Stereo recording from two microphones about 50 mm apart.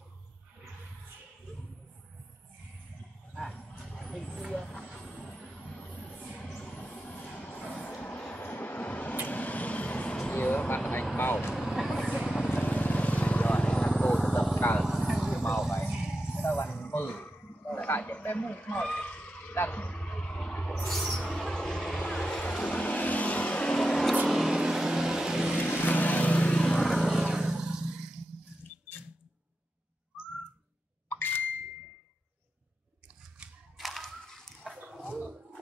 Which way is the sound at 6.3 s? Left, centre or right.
Centre.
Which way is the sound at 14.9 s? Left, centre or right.
Centre.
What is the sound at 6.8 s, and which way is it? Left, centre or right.
Train, left.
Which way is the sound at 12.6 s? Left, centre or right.
Left.